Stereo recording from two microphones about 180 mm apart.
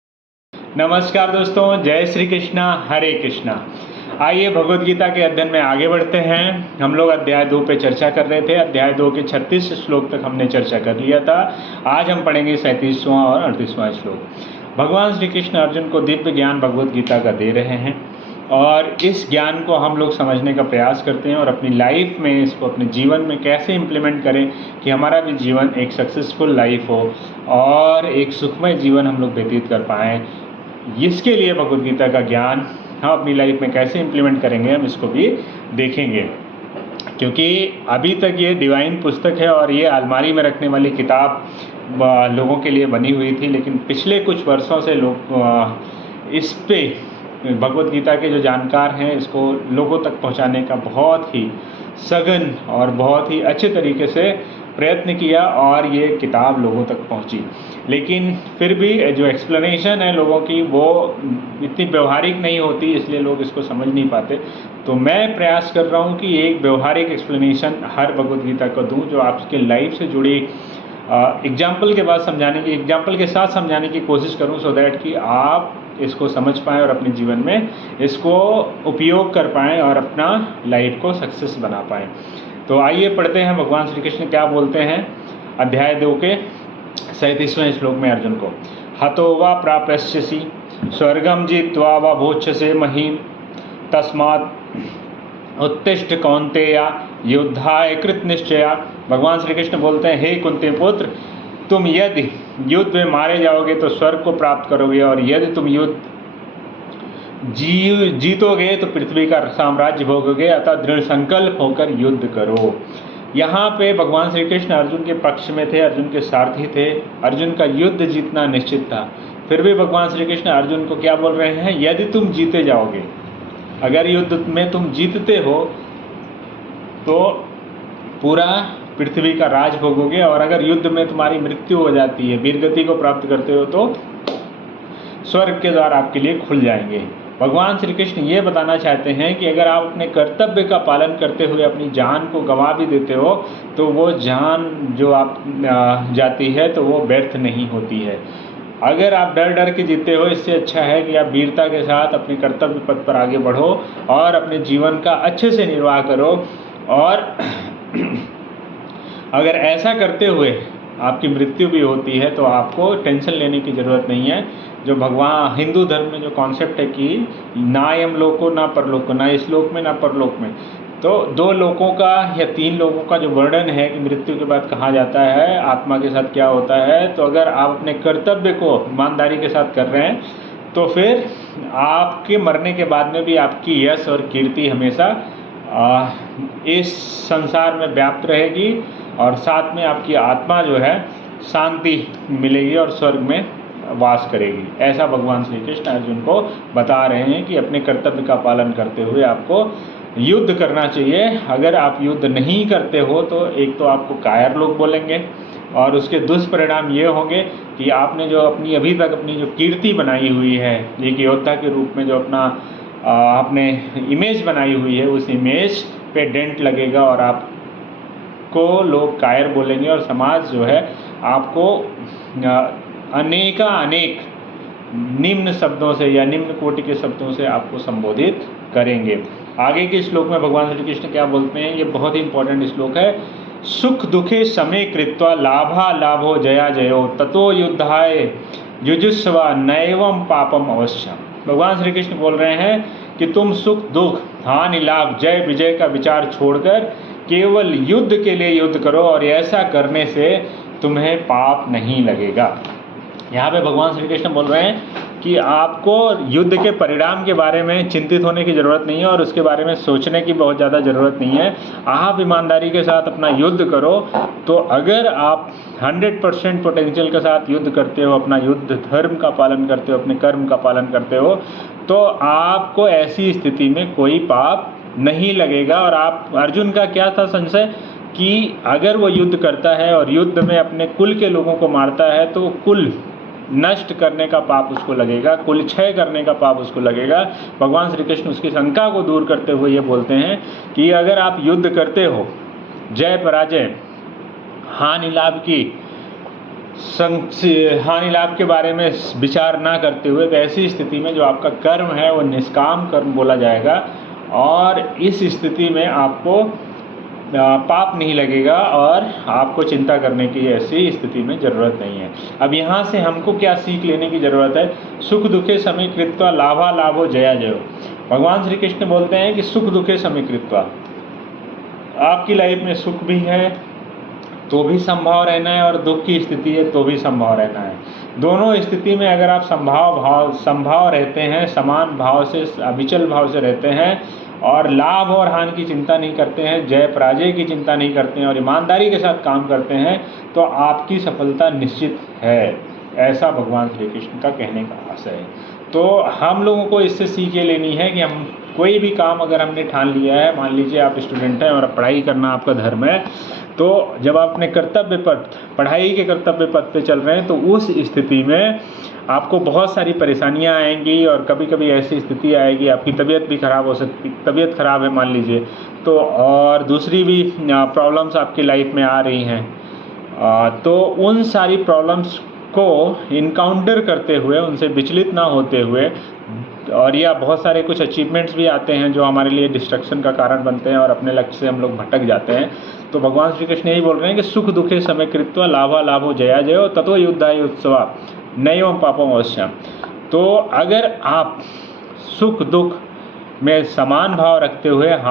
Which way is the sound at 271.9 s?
10° left (ahead or behind).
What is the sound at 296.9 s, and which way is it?
A man's voice, 10° left (ahead or behind).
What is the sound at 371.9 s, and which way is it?
A man's voice, 15° left (ahead or behind).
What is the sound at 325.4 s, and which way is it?
A man's voice, 5° left (ahead or behind).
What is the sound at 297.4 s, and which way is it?
A man's voice, 65° right (ahead or behind).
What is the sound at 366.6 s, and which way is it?
A man's voice, 15° left (ahead or behind).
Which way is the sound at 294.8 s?
10° left (ahead or behind).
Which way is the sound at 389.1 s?
10° left (ahead or behind).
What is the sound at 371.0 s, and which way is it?
A man's voice, 10° left (ahead or behind).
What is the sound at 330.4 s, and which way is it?
A man's voice, 10° left (ahead or behind).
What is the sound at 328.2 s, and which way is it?
A man's voice, 10° left (ahead or behind).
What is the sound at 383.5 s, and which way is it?
A man's voice, 10° left (ahead or behind).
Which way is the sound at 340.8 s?
10° left (ahead or behind).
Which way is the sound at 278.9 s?
10° left (ahead or behind).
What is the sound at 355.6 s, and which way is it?
A man's voice, 15° left (ahead or behind).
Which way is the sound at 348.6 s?
5° left (ahead or behind).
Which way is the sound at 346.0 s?
5° left (ahead or behind).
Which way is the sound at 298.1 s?
10° left (ahead or behind).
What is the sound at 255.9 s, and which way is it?
A man's voice, 15° left (ahead or behind).